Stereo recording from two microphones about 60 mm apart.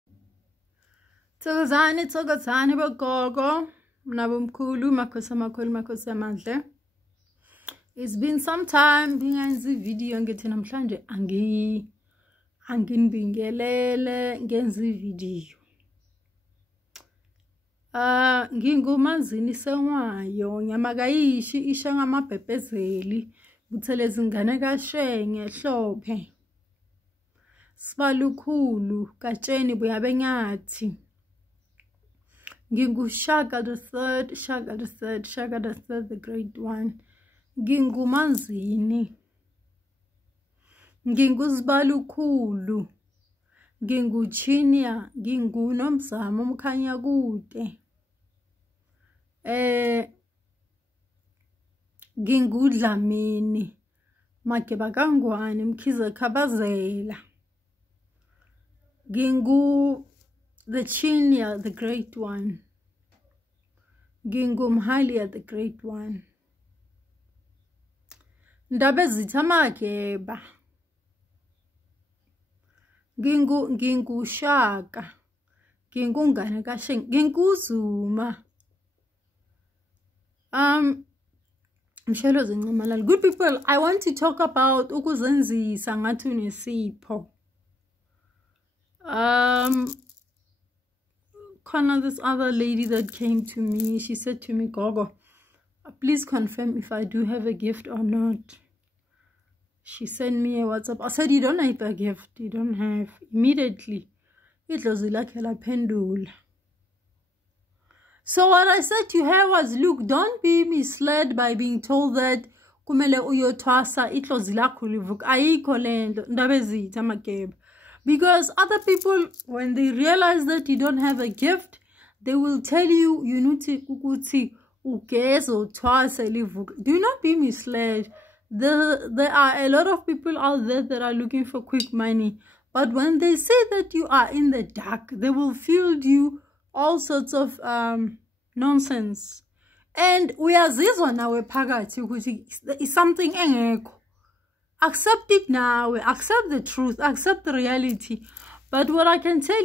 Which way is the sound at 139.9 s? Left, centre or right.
Right.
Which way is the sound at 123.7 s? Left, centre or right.
Right.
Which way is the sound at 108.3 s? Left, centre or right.
Right.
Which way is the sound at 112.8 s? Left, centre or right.
Right.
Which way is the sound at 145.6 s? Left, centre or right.
Centre.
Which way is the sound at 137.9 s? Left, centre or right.
Right.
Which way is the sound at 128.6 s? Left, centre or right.
Right.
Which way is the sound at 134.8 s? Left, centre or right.
Right.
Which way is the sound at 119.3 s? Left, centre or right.
Centre.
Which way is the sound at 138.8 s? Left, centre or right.
Centre.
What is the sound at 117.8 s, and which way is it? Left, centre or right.
Speech, right.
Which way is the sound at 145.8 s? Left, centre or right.
Right.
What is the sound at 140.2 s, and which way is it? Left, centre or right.
A woman's voice, right.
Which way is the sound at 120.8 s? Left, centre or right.
Right.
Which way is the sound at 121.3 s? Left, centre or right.
Right.